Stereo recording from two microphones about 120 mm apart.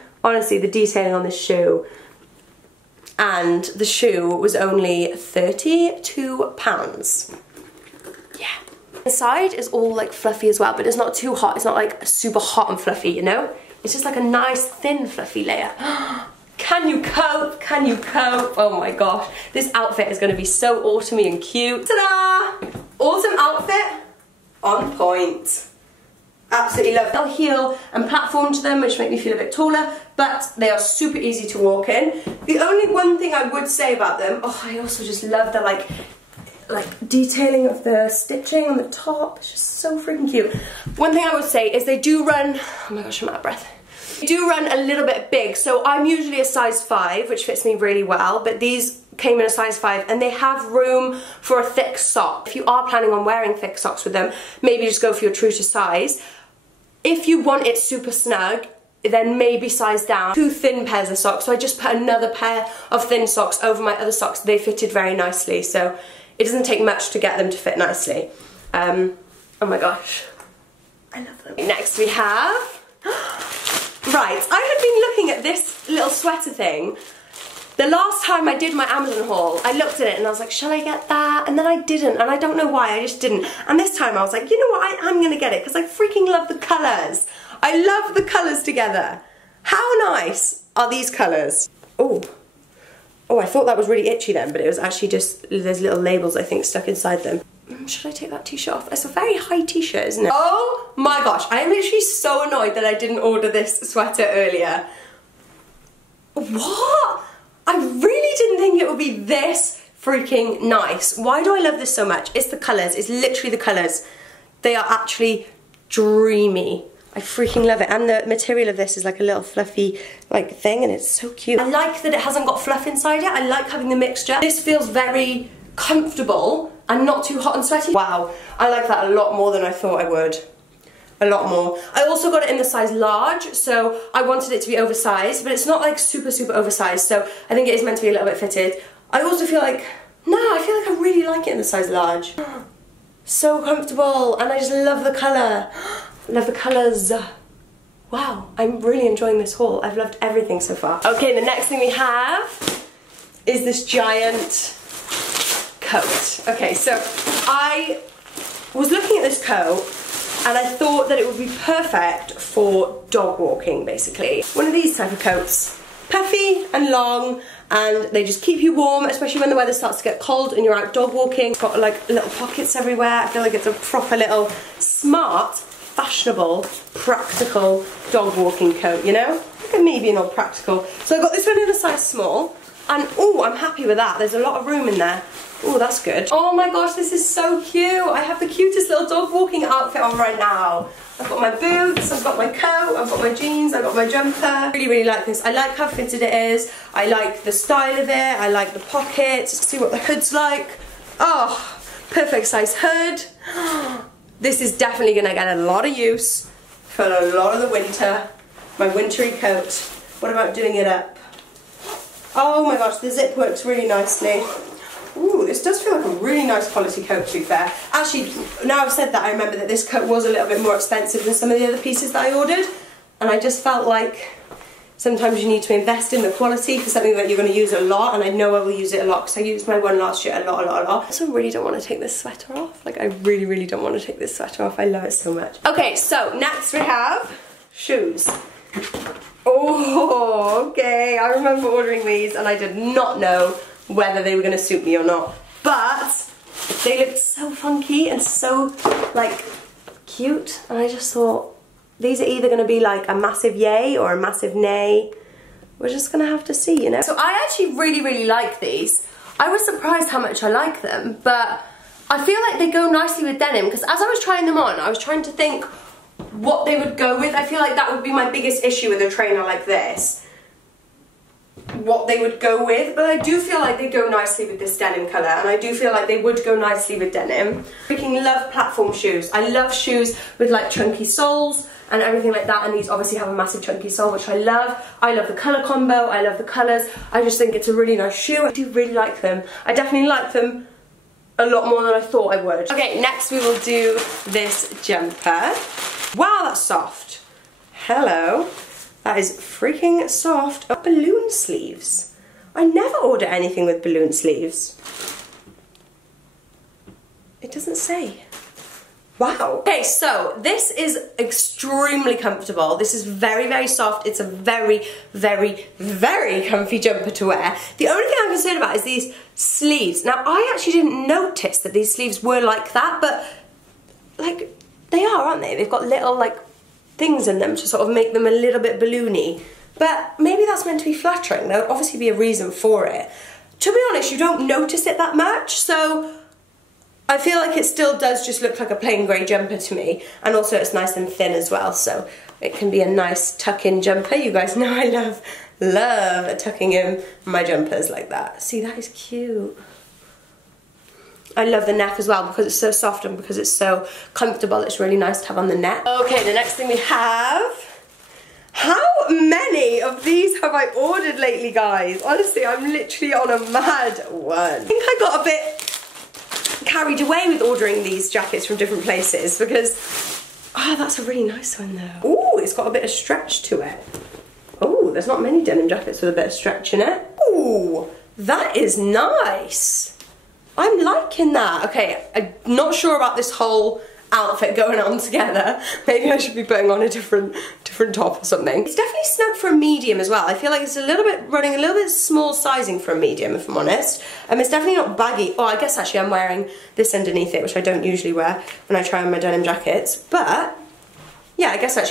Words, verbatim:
Honestly, the detailing on this shoe, and the shoe was only thirty-two pounds. Yeah. Inside is all like fluffy as well, but it's not too hot. It's not like super hot and fluffy, you know? It's just like a nice thin fluffy layer. Can you cope? Can you cope? Oh my gosh. This outfit is gonna be so autumny and cute. Ta-da! Autumn outfit on point. Absolutely love them. I'll heel and platform to them, which make me feel a bit taller, but they are super easy to walk in. The only one thing I would say about them, oh, I also just love the like, like detailing of the stitching on the top. It's just so freaking cute. One thing I would say is they do run, oh my gosh, I'm out of breath. They do run a little bit big, so I'm usually a size five, which fits me really well, but these came in a size five, and they have room for a thick sock. If you are planning on wearing thick socks with them, maybe just go for your true to size. If you want it super snug, then maybe size down. Two thin pairs of socks, so I just put another pair of thin socks over my other socks. They fitted very nicely, so it doesn't take much to get them to fit nicely. Um, oh my gosh, I love them. Next we have, right, I had been looking at this little sweater thing. The last time I did my Amazon haul, I looked at it and I was like, shall I get that? And then I didn't, and I don't know why, I just didn't. And this time I was like, you know what, I, I'm gonna get it, because I freaking love the colours. I love the colours together. How nice are these colours? Oh, oh, I thought that was really itchy then, but it was actually just, there's little labels I think stuck inside them. Should I take that t-shirt off? It's a very high t-shirt, isn't it? Oh my gosh, I am literally so annoyed that I didn't order this sweater earlier. What? I really didn't think it would be this freaking nice. Why do I love this so much? It's the colours, it's literally the colours. They are actually dreamy. I freaking love it. And the material of this is like a little fluffy like thing, and it's so cute. I like that it hasn't got fluff inside it. I like having the mixture. This feels very comfortable and not too hot and sweaty. Wow, I like that a lot more than I thought I would. A lot more. I also got it in the size large, so I wanted it to be oversized, but it's not like super, super oversized, so I think it is meant to be a little bit fitted. I also feel like, no, I feel like I really like it in the size large. So comfortable, and I just love the colour. Love the colours. Wow, I'm really enjoying this haul. I've loved everything so far. Okay, the next thing we have is this giant coat. Okay, so I was looking at this coat, and I thought that it would be perfect for dog walking, basically. One of these type of coats. Puffy and long, and they just keep you warm, especially when the weather starts to get cold and you're out dog walking. It's got like little pockets everywhere. I feel like it's a proper little smart, fashionable, practical dog walking coat, you know? Look at me being all practical. So I got this one in a size small, and oh, I'm happy with that. There's a lot of room in there. Oh, that's good. Oh my gosh, this is so cute. I have the cutest little dog walking outfit on right now. I've got my boots, I've got my coat, I've got my jeans, I've got my jumper. Really, really like this. I like how fitted it is. I like the style of it. I like the pockets. Let's see what the hood's like. Oh, perfect size hood. This is definitely gonna get a lot of use. for a lot of the winter. My wintry coat. What about doing it up? Oh my gosh, the zip works really nicely. Ooh, this does feel like a really nice quality coat, to be fair. Actually, now I've said that, I remember that this coat was a little bit more expensive than some of the other pieces that I ordered, and I just felt like sometimes you need to invest in the quality for something that you're going to use a lot, and I know I will use it a lot because I used my one last year a lot, a lot, a lot. I also really don't want to take this sweater off. Like, I really, really don't want to take this sweater off. I love it so much. Okay, so next we have shoes. Oh, okay. I remember ordering these and I did not know whether they were going to suit me or not, but they looked so funky and so like cute, and I just thought these are either going to be like a massive yay or a massive nay. We're just going to have to see, you know. So I actually really really like these. I was surprised how much I like them, but I feel like they go nicely with denim, because as I was trying them on I was trying to think what they would go with. I feel like that would be my biggest issue with a trainer like this, what they would go with, but I do feel like they go nicely with this denim colour, and I do feel like they would go nicely with denim. I freaking love platform shoes. I love shoes with like chunky soles and everything like that, and these obviously have a massive chunky sole, which I love. I love the colour combo, I love the colours, I just think it's a really nice shoe. I do really like them. I definitely like them a lot more than I thought I would. Okay, next we will do this jumper. Wow, that's soft. Hello. That is freaking soft. Oh, balloon sleeves. I never order anything with balloon sleeves. It doesn't say. Wow. Okay, so this is extremely comfortable. This is very, very soft. It's a very, very, very comfy jumper to wear. The only thing I'm concerned about is these sleeves. Now, I actually didn't notice that these sleeves were like that, but like, they are, aren't they? They've got little like things in them to sort of make them a little bit balloony, but maybe that's meant to be flattering. There would obviously be a reason for it. To be honest, you don't notice it that much, so I feel like it still does just look like a plain grey jumper to me, and also it's nice and thin as well, so it can be a nice tuck-in jumper. You guys know I love, love tucking in my jumpers like that. See, that is cute. I love the neck as well because it's so soft and because it's so comfortable. It's really nice to have on the neck. Okay, the next thing we have. How many of these have I ordered lately, guys? Honestly, I'm literally on a mad one. I think I got a bit carried away with ordering these jackets from different places because, oh, that's a really nice one though. Ooh, it's got a bit of stretch to it. Oh, there's not many denim jackets with a bit of stretch in it. Ooh, that is nice. I'm liking that. Okay, I'm not sure about this whole outfit going on together. Maybe I should be putting on a different different top or something. It's definitely snug for a medium as well. I feel like it's a little bit running a little bit small sizing for a medium, if I'm honest. Um, it's definitely not baggy. Oh, I guess actually I'm wearing this underneath it, which I don't usually wear when I try on my denim jackets. But yeah, I guess actually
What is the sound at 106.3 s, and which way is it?
A woman's voice, centre (ahead or behind).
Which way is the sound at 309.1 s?
Centre (ahead or behind).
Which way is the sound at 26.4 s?
Centre (ahead or behind).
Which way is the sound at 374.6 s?
10° right (ahead or behind).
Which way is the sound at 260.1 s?
15° left (ahead or behind).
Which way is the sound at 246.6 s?
10° right (ahead or behind).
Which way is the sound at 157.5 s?
Centre (ahead or behind).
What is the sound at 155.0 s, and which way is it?
Zipper, 5° right (ahead or behind).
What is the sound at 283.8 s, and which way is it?
A woman's voice, 10° left (ahead or behind).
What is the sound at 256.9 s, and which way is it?
A woman's voice, 15° left (ahead or behind).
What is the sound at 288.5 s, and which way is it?
A woman's voice, 5° left (ahead or behind).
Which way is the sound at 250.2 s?
Centre (ahead or behind).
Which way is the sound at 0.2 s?
5° left (ahead or behind).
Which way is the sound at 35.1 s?
5° left (ahead or behind).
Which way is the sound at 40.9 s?
5° left (ahead or behind).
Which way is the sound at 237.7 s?
10° right (ahead or behind).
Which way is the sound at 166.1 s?
10° right (ahead or behind).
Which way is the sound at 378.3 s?
Centre (ahead or behind).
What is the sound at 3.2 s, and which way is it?
Speech, centre (ahead or behind).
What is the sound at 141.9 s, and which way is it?
Speech, centre (ahead or behind).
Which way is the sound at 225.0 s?
Centre (ahead or behind).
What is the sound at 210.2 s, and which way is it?
A woman's voice, 5° left (ahead or behind).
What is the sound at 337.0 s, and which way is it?
A woman's voice, centre (ahead or behind).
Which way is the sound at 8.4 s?
Centre (ahead or behind).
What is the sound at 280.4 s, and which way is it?
A woman's voice, 15° left (ahead or behind).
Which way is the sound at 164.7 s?
15° left (ahead or behind).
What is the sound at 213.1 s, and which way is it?
Speech, centre (ahead or behind).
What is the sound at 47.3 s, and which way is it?
A woman's voice, centre (ahead or behind).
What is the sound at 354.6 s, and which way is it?
A woman's voice, centre (ahead or behind).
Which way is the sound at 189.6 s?
Centre (ahead or behind).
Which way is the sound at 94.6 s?
Centre (ahead or behind).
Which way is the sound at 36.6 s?
20° left (ahead or behind).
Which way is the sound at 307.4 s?
Centre (ahead or behind).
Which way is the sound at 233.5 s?
Centre (ahead or behind).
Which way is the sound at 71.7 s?
5° right (ahead or behind).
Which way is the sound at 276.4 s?
Centre (ahead or behind).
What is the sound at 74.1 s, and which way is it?
A woman's voice, 5° right (ahead or behind).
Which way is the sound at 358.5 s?
5° left (ahead or behind).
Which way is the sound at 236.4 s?
10° right (ahead or behind).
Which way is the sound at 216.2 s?
Centre (ahead or behind).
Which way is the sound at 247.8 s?
10° right (ahead or behind).